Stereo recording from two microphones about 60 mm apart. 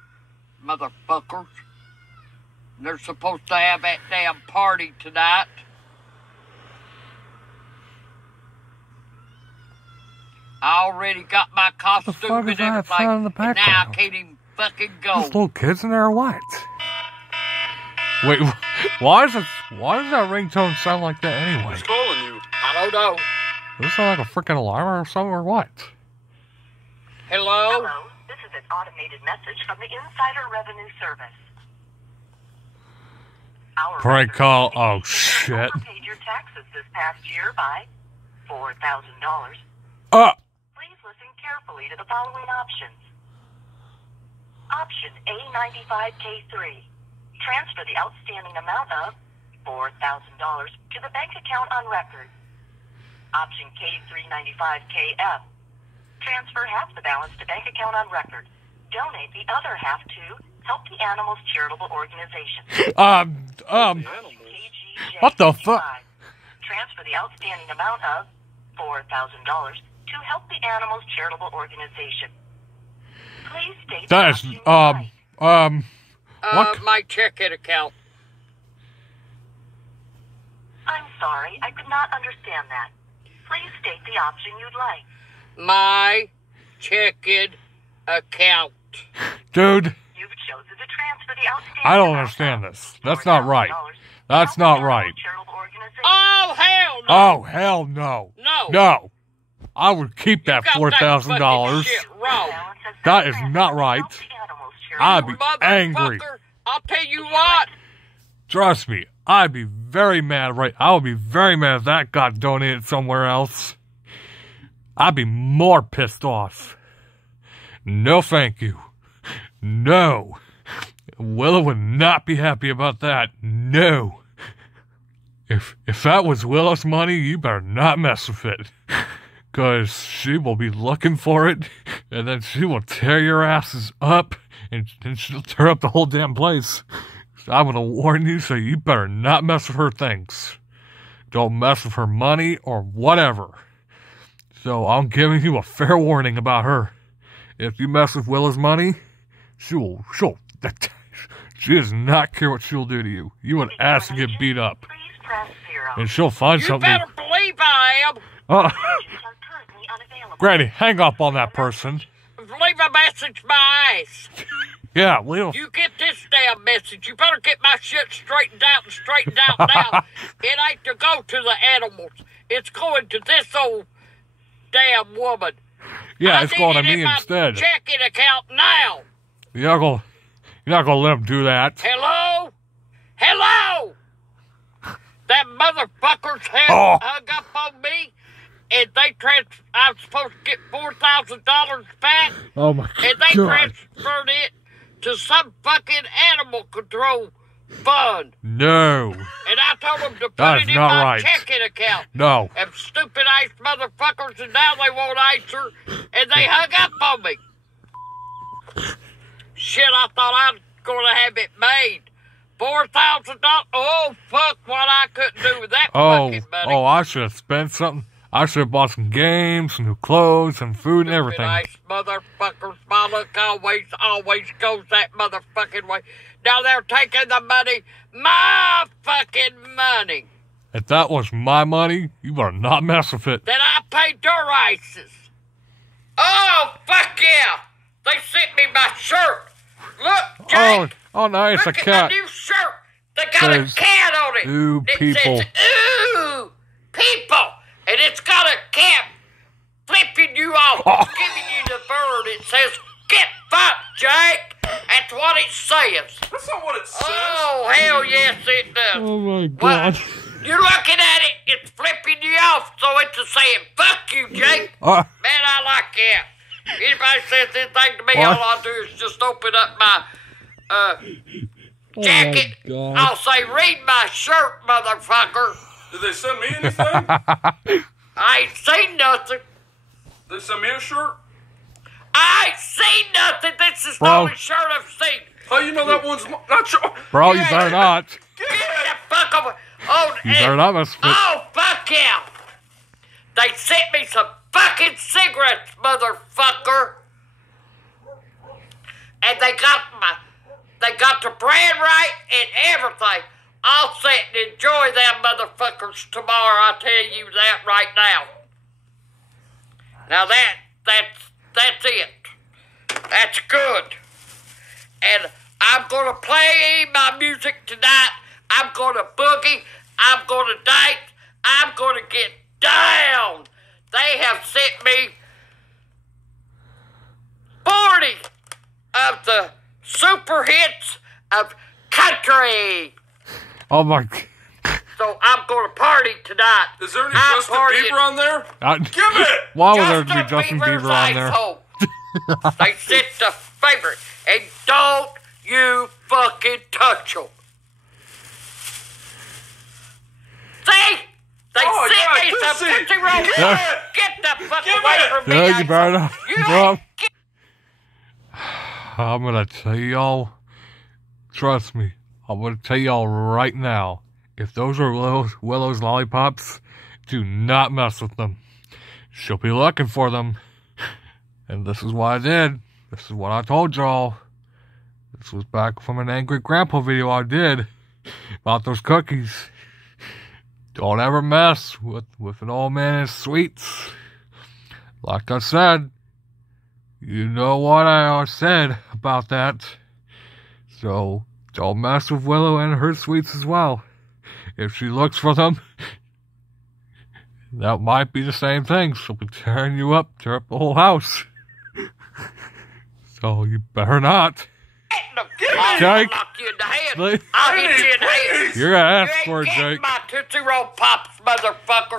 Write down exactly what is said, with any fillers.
Motherfuckers. They're supposed to have that damn party tonight. I already got my costume and everything, and now I can't even fucking go. There's little kids in there or what? Wait, why is it? Why does that ringtone sound like that anyway? Who's calling you? I don't know. Does this sound like a freaking alarm or something or what? Hello? Hello, this is an automated message from the Insider Revenue Service. Our prank call. Oh shit! You paid your taxes this past year by four thousand dollars. Uh. Please listen carefully to the following options. Option A ninety-five K three. Transfer the outstanding amount of four thousand dollars to the bank account on record. Option K three ninety-five K F. Transfer half the balance to bank account on record. Donate the other half to Help the Animals Charitable Organization. Um, um, what the fuck? Transfer the outstanding amount of four thousand dollars to Help the Animals Charitable Organization. Please state that is, um, um, uh, my checking account. I'm sorry, I could not understand that. Please state the option you'd like. My checking account. Dude. You've chosen to transfer the outstanding. I don't understand this. That's not right. That's not right. Oh, hell no. Oh, hell no. No. No. I would keep that four thousand dollars. That is not right. I'd be angry. I'll tell you what. Trust me, I'd be very mad, right? I would be very mad if that got donated somewhere else. I'd be more pissed off. No, thank you. No. Willow would not be happy about that. No. If, if that was Willow's money, you better not mess with it. Because she will be looking for it, and then she will tear your asses up, and, and she'll tear up the whole damn place. I'm going to warn you, so you better not mess with her things. Don't mess with her money or whatever. So I'm giving you a fair warning about her. If you mess with Willow's money, she will, she'll, she does not care what she'll do to you. You would ask to get beat up. And she'll find you something. You better believe I am. Uh, Granny, hang up on that person. Leave a message my ass. Yeah, leave. You get this damn message. You better get my shit straightened out and straightened out now. It ain't to go to the animals. It's going to this old damn woman. Yeah, I it's going to me instead. Checking account now. You're not gonna, you're not gonna let him do that. Hello? Hello? That motherfucker's head oh. hung up on me, and they trans. I'm supposed to get four thousand dollars back. Oh my God! And they transferred it to some fucking animal control fund. No. And I told them to put That's it in my right. checking account. No. And stupid ass motherfuckers, and now they won't answer, and they hung up on me. Shit, I thought I was going to have it made. Four thousand dollars. Oh, fuck what I couldn't do with that oh, bucket, buddy. Oh, I should have spent something. I should have bought some games, some new clothes, some food, and everything. Nice motherfuckers. My look always, always goes that motherfucking way. Now they're taking the money. My fucking money. If that was my money, you better not mess with it. Then I paid their ices. Oh, fuck yeah. They sent me my shirt. Look, Jake. Oh, oh nice, look a cat. Look at my new shirt. They got says, a cat on it. Ooh, it people. Says, ooh, people. And it's got a cat flipping you off, oh. giving you the bird. It says, get fucked, Jake. That's what it says. That's not what it says. Oh, hell yes, it does. Oh, my God. Well, you're looking at it, it's flipping you off, so it's a saying, fuck you, Jake. Uh, Man, I like that. Anybody says anything to me, what? all I do is just open up my uh, jacket. Oh my I'll say, read my shirt, motherfucker. Did they send me anything? I ain't seen nothing. Did they send me a shirt? I ain't seen nothing. This is Bro. the only shirt I've seen. Oh, you know that one's not your... Bro, you better not. Get the fuck over. Oh, you better not mess with it. Oh, fuck yeah. They sent me some fucking cigarettes, motherfucker. And they got my, they got the brand right and everything. I'll sit and enjoy them motherfuckers tomorrow, I'll tell you that right now. Now that, that's, that's it. That's good. And I'm gonna play my music tonight. I'm gonna boogie. I'm gonna dance. I'm gonna get down. They have sent me forty of the super hits of country. Oh my God. So I'm gonna party tonight. Is there any I'm Justin partying. Bieber on there? Uh, Give it! Why would there be Justin Bieber on there? They sent the favorite. And don't you fucking touch them. See? They oh, sent yeah, me some Tootsie Roll. Yeah. Get the fuck Give away it. from me. Yeah, you better not. I'm gonna tell y'all, trust me, I'm gonna tell y'all right now, if those are Willow's, Willow's lollipops, do not mess with them. She'll be looking for them. And this is what I did. This is what I told y'all. This was back from an Angry Grandpa video I did about those cookies. Don't ever mess with, with an old man's sweets. Like I said, you know what I said about that. So, don't mess with Willow and her sweets as well. If she looks for them, that might be the same thing. She'll be tearing you up, tear up the whole house. So, you better not. I'll Jake, knock you in the head. I'll hit you in the head. You're gonna ask for it, Jake. You ain't getting my Tootsie Roll Pops, motherfucker.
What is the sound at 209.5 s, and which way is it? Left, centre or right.
Speech, centre.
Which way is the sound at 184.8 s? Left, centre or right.
Centre.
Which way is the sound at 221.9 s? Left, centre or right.
Centre.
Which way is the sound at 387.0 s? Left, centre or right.
Centre.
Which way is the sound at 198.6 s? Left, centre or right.
Centre.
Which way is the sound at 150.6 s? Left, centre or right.
Right.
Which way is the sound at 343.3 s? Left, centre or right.
Centre.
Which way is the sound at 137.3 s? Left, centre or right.
Right.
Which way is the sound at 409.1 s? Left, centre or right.
Centre.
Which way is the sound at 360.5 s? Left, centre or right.
Right.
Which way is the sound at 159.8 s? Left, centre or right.
Centre.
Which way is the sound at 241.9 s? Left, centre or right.
Centre.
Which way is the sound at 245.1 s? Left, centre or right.
Centre.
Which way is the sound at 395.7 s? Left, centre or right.
Centre.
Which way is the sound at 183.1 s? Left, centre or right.
Centre.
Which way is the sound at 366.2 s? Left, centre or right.
Right.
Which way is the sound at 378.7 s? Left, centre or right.
Right.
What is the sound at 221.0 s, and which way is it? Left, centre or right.
Speech, right.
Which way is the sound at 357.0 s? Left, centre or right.
Centre.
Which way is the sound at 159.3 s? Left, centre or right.
Centre.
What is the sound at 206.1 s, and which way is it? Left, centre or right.
Speech, centre.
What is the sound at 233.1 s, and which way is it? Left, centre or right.
Speech, right.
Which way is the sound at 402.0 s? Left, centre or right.
Right.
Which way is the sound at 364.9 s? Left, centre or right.
Right.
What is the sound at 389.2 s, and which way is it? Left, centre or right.
Gasp, centre.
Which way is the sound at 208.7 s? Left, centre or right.
Centre.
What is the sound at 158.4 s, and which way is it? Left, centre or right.
Speech, right.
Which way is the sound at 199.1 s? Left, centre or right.
Centre.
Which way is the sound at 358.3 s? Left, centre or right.
Centre.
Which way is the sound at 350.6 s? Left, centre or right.
Centre.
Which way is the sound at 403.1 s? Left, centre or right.
Right.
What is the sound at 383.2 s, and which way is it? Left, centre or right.
Gasp, centre.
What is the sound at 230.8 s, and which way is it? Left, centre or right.
Speech, centre.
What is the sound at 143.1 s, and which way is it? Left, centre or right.
Speech, right.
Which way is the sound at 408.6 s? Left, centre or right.
Centre.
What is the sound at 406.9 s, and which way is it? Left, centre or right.
Speech, centre.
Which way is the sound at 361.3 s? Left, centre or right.
Centre.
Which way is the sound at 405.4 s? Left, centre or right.
Centre.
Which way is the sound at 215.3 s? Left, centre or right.
Centre.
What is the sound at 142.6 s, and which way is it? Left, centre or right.
Speech, centre.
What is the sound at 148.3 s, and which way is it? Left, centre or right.
Speech, right.